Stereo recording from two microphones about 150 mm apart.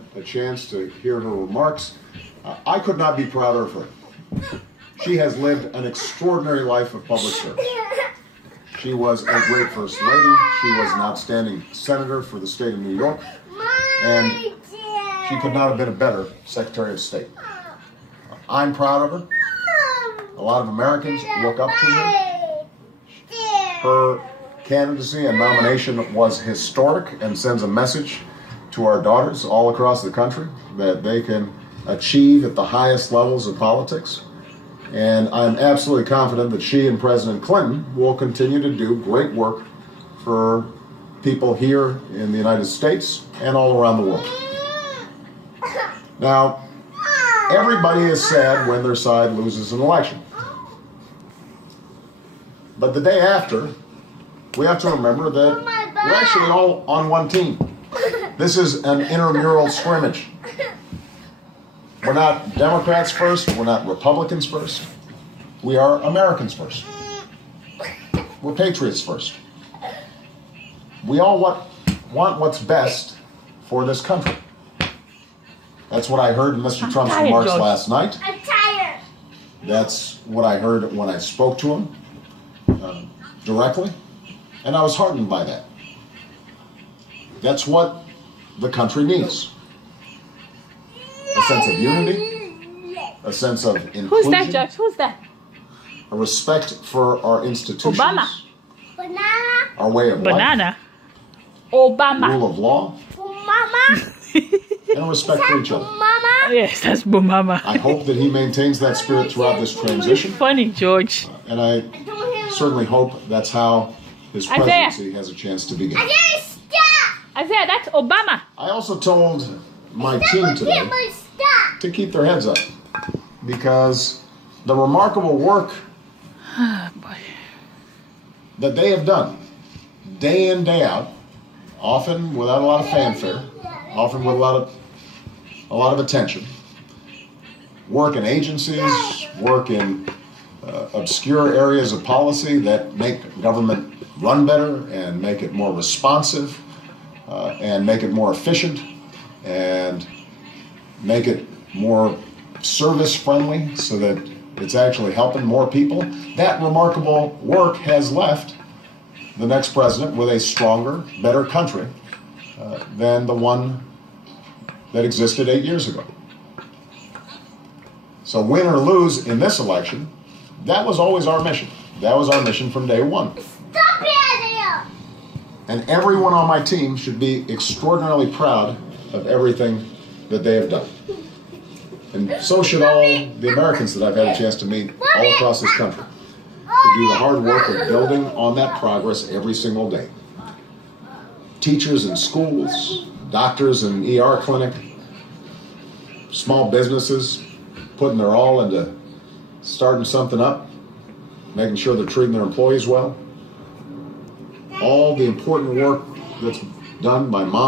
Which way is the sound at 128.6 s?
Centre (ahead or behind).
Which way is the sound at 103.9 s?
15° left (ahead or behind).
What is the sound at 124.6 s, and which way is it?
A woman's voice, 5° left (ahead or behind).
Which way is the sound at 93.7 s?
5° right (ahead or behind).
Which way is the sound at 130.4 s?
Centre (ahead or behind).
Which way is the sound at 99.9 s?
5° left (ahead or behind).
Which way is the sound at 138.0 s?
Centre (ahead or behind).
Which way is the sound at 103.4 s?
Centre (ahead or behind).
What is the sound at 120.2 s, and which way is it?
A woman's voice, centre (ahead or behind).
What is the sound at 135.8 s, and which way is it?
A woman's voice, centre (ahead or behind).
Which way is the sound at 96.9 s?
20° right (ahead or behind).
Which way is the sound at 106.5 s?
5° left (ahead or behind).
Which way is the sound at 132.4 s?
Centre (ahead or behind).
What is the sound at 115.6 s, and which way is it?
A woman's voice, 5° left (ahead or behind).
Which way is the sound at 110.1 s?
5° left (ahead or behind).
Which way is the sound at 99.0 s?
Centre (ahead or behind).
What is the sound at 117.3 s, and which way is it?
A woman's voice, centre (ahead or behind).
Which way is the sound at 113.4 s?
Centre (ahead or behind).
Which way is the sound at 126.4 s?
Centre (ahead or behind).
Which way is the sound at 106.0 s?
5° right (ahead or behind).